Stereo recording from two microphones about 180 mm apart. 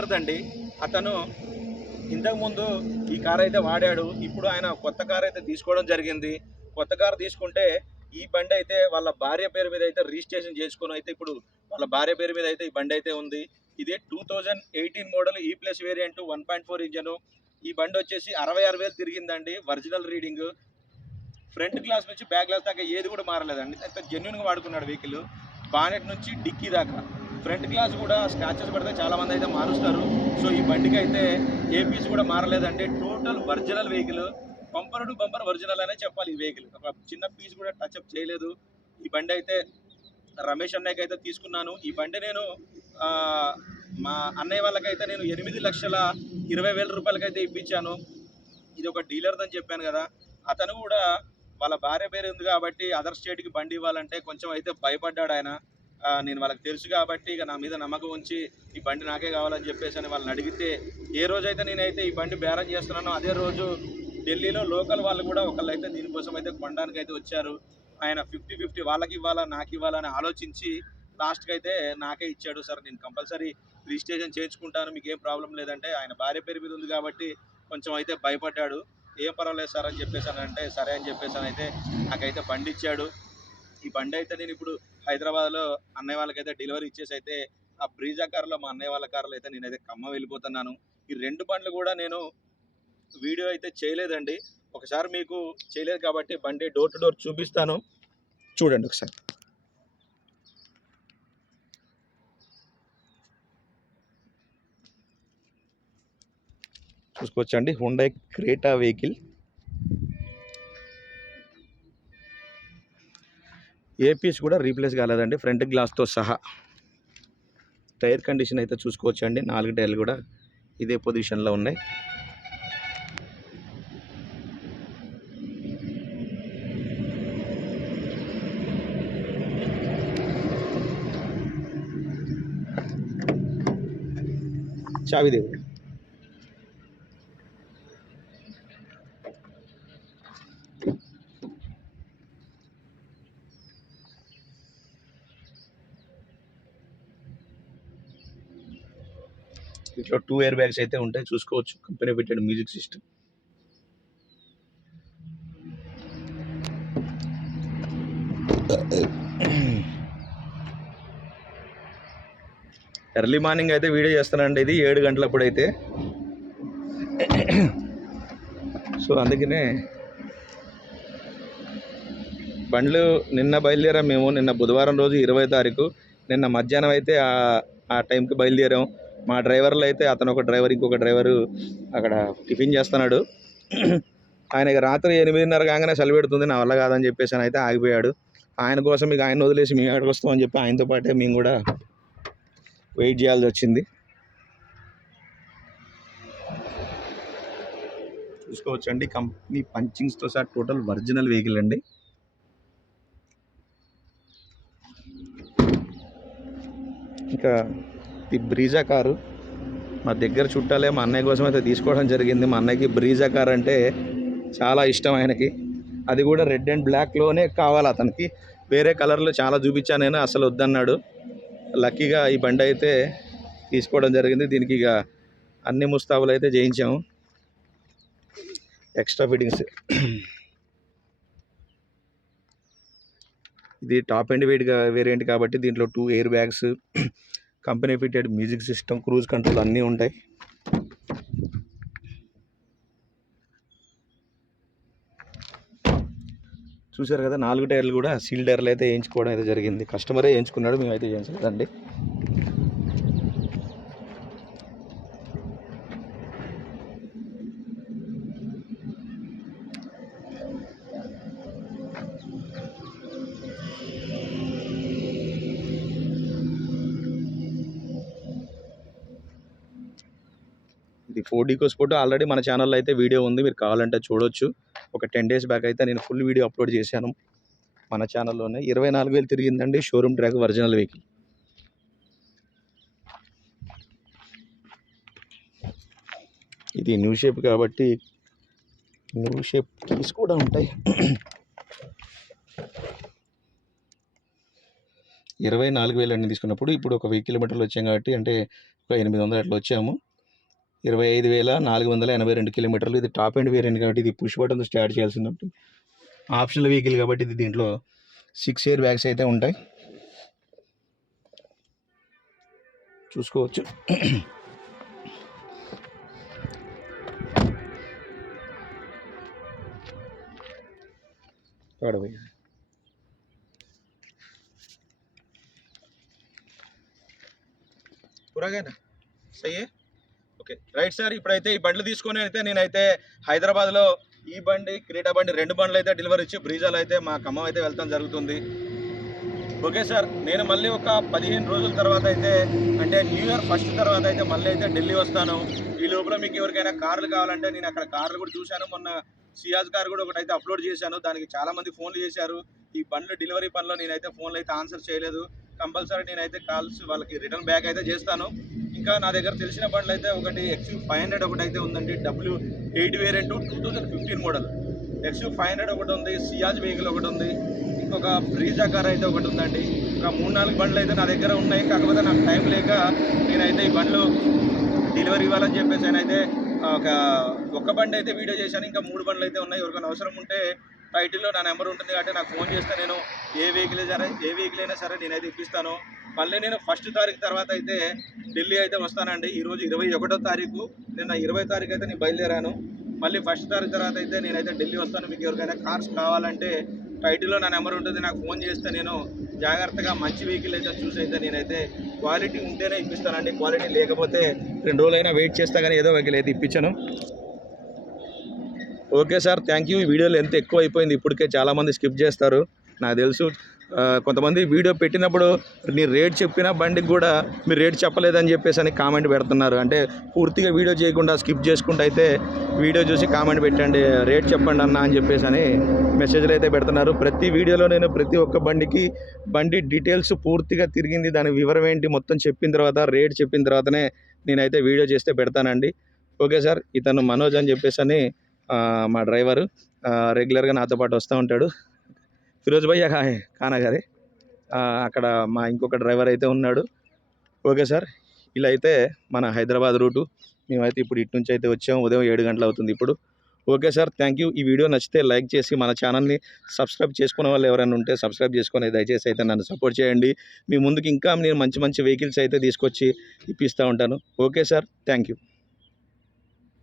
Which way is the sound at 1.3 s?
75° right (ahead or behind).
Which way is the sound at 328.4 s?
Centre (ahead or behind).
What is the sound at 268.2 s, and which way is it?
Music, 30° right (ahead or behind).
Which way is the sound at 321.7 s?
40° right (ahead or behind).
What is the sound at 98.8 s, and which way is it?
Speech, 60° left (ahead or behind).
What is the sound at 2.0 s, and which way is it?
Speech, 10° left (ahead or behind).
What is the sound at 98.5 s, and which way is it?
Speech, 40° left (ahead or behind).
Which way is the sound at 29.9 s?
35° right (ahead or behind).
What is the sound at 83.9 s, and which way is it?
Speech, 5° left (ahead or behind).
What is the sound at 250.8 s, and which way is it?
A man's voice, 30° left (ahead or behind).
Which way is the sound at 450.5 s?
10° left (ahead or behind).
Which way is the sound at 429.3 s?
5° left (ahead or behind).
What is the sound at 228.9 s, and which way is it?
Speech, 30° right (ahead or behind).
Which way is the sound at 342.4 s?
25° right (ahead or behind).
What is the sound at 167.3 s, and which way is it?
Speech, 5° left (ahead or behind).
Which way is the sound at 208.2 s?
5° right (ahead or behind).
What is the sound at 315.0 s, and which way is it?
Music, 30° left (ahead or behind).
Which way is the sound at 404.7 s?
40° right (ahead or behind).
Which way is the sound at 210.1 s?
Centre (ahead or behind).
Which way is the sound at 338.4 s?
20° left (ahead or behind).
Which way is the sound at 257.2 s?
75° right (ahead or behind).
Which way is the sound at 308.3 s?
30° left (ahead or behind).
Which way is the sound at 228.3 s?
10° right (ahead or behind).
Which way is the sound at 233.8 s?
10° right (ahead or behind).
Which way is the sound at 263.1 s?
25° right (ahead or behind).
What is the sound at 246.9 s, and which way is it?
Speech, 10° left (ahead or behind).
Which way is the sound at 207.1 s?
5° left (ahead or behind).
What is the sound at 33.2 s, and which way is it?
A man's voice, 5° left (ahead or behind).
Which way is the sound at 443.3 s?
10° right (ahead or behind).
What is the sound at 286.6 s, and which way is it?
Speech, 25° left (ahead or behind).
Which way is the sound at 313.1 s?
20° left (ahead or behind).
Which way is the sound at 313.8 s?
45° left (ahead or behind).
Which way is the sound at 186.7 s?
5° right (ahead or behind).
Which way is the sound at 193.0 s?
30° right (ahead or behind).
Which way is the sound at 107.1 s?
5° left (ahead or behind).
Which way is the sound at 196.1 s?
45° left (ahead or behind).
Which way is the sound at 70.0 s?
5° left (ahead or behind).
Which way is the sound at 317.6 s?
70° left (ahead or behind).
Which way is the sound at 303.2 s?
10° left (ahead or behind).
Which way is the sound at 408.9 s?
Centre (ahead or behind).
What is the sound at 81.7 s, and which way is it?
Speech, 50° right (ahead or behind).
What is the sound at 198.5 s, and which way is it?
Speech, 10° right (ahead or behind).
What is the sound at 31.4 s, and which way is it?
Vehicle, 70° right (ahead or behind).